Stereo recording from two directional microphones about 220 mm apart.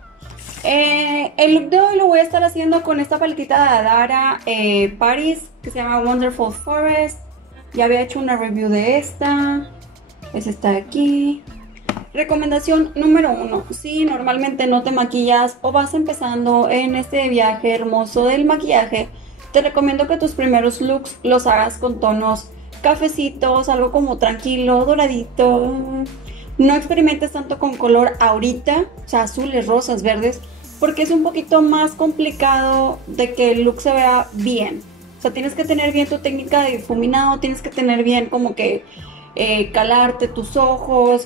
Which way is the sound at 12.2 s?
35° right (ahead or behind).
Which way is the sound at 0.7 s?
35° right (ahead or behind).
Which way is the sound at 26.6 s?
35° right (ahead or behind).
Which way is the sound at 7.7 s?
40° right (ahead or behind).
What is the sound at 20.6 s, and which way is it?
Speech, 35° right (ahead or behind).